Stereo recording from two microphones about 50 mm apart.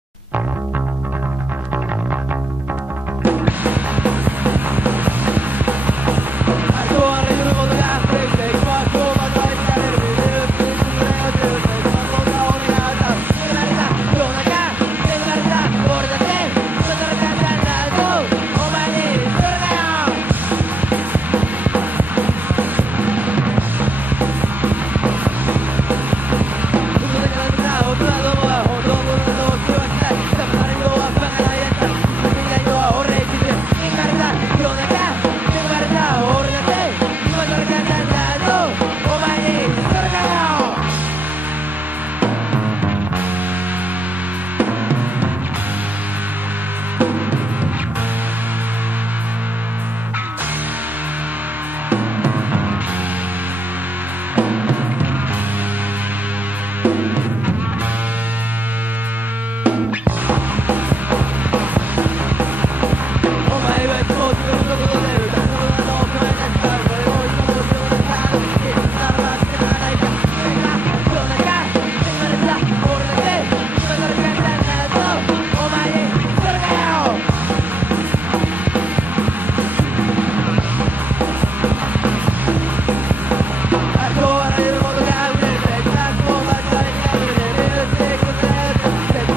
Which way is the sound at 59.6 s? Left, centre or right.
Right.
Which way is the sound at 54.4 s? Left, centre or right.
Right.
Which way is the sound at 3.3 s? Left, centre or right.
Right.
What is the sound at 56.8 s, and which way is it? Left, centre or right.
Music, right.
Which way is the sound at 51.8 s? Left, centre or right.
Right.